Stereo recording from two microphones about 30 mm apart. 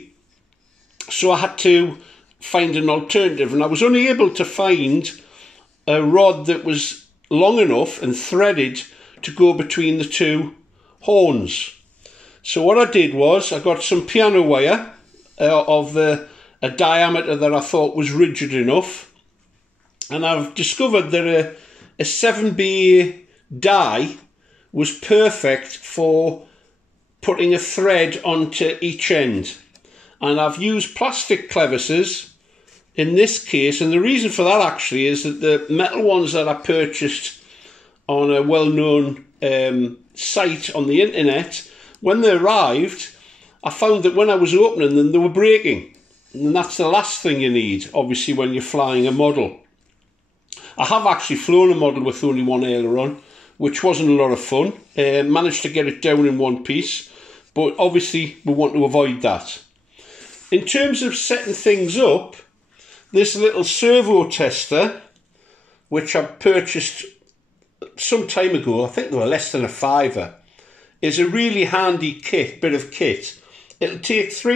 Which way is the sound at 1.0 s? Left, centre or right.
Centre.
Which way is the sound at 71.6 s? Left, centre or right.
Left.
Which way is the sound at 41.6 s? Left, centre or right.
Centre.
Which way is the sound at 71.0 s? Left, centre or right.
Left.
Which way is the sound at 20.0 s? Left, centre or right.
Centre.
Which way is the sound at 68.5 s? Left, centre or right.
Centre.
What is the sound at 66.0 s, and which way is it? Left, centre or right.
Speech, left.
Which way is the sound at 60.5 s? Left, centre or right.
Centre.